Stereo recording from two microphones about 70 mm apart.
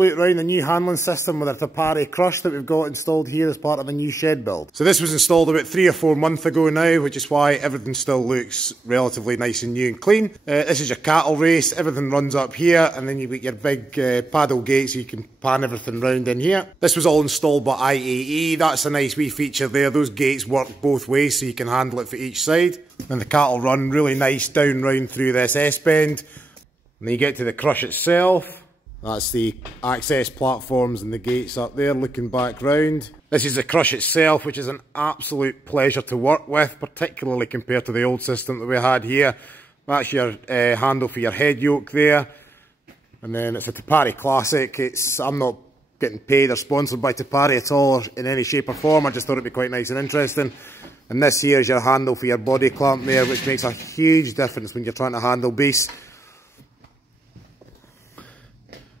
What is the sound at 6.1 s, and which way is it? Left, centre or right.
A man's voice, centre.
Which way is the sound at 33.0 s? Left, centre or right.
Centre.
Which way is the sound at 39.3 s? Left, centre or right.
Left.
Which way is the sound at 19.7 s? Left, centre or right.
Centre.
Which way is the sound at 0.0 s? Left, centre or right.
Left.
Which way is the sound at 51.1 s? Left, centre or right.
Left.